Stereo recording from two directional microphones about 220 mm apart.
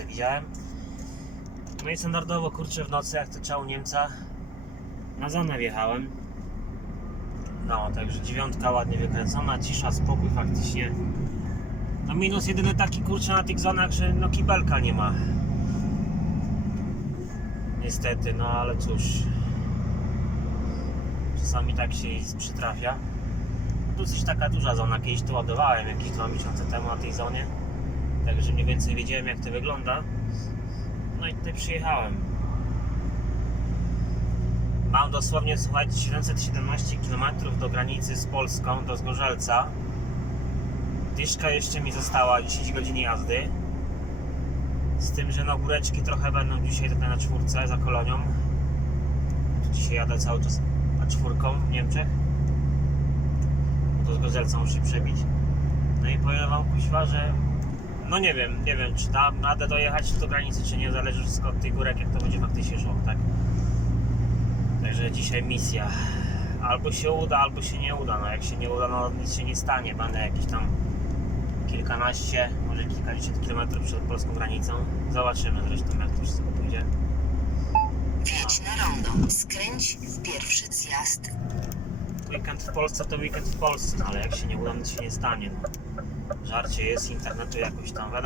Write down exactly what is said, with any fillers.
Widziałem. No i standardowo, kurczę, w nocy, jak to trzeba u Niemca, na zonę wjechałem. No, także dziewiątka ładnie wykręcona, cisza, spokój faktycznie. No minus jedyny taki, kurczę, na tych zonach, że no kibelka nie ma. Niestety, no ale cóż. Czasami tak się przytrafia. Dosyć taka duża zona, kiedyś to ładowałem jakieś dwa miesiące temu na tej zonie. Także mniej więcej wiedziałem, jak to wygląda. No i tutaj przyjechałem. Mam dosłownie, słuchajcie, siedemset siedemnaście kilometrów do granicy z Polską, do Zgorzelca. Dyszka jeszcze mi została, dziesięć godzin jazdy. Z tym, że no góreczki trochę będą dzisiaj tutaj na czwórce za Kolonią. Dzisiaj jadę cały czas na czwórką w Niemczech. Do Zgorzelca muszę przebić. No i powiem wam, kuźwa, że no nie wiem, nie wiem, czy tam radę dojechać do granicy, czy nie, zależy wszystko od tych górek, jak to będzie faktycznie szło, tak? Także dzisiaj misja. Albo się uda, albo się nie uda. No jak się nie uda, no nic się nie stanie. Będę jakieś tam kilkanaście, może kilkadziesiąt kilometrów przed polską granicą. Zobaczymy zresztą, jak to wszystko pójdzie. Wjedź na rondo, skręć w pierwszy zjazd. Weekend w Polsce to weekend w Polsce, no ale jak się nie uda, nic się nie stanie. No. Żarcie jest, internetu jakoś tam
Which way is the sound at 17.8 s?
15° right (ahead or behind).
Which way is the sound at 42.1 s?
15° right (ahead or behind).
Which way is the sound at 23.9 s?
15° right (ahead or behind).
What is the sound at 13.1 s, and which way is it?
Speech, 20° right (ahead or behind).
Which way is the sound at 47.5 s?
15° right (ahead or behind).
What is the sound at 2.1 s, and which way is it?
Speech, 20° right (ahead or behind).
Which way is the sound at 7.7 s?
15° right (ahead or behind).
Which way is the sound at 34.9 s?
15° right (ahead or behind).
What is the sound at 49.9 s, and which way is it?
Speech, 15° right (ahead or behind).